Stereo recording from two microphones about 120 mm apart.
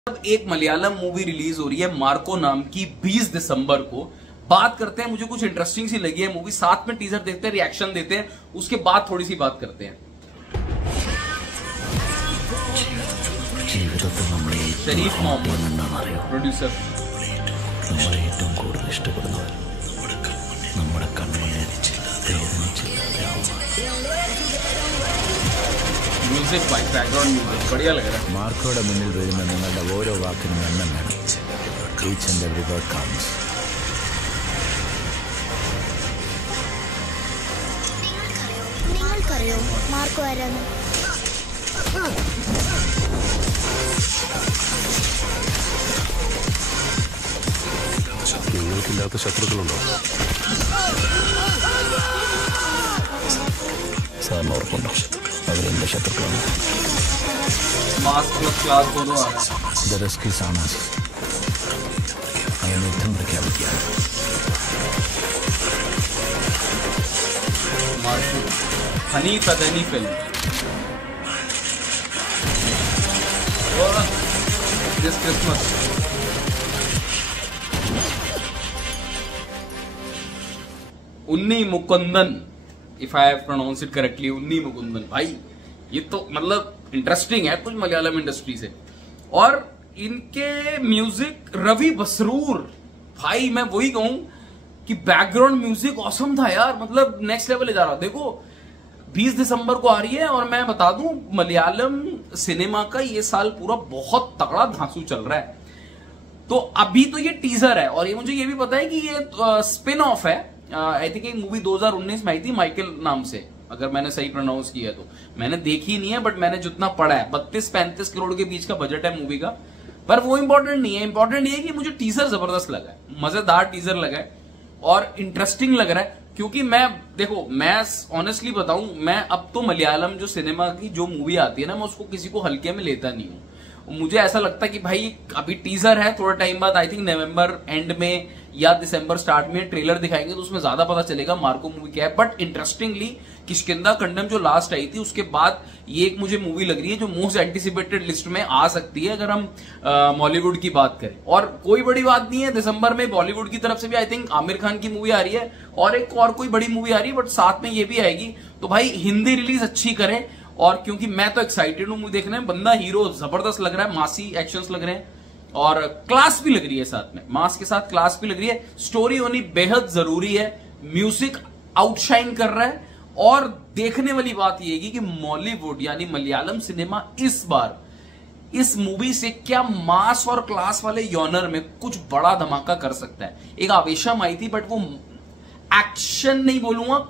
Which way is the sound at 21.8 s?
25° right (ahead or behind).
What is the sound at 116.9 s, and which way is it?
A man's voice, centre (ahead or behind).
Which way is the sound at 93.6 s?
5° right (ahead or behind).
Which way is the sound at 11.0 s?
10° right (ahead or behind).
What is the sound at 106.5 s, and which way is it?
Speech, 5° right (ahead or behind).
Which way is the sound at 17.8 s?
25° right (ahead or behind).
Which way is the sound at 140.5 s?
10° right (ahead or behind).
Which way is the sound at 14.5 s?
Centre (ahead or behind).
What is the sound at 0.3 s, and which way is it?
A man's voice, centre (ahead or behind).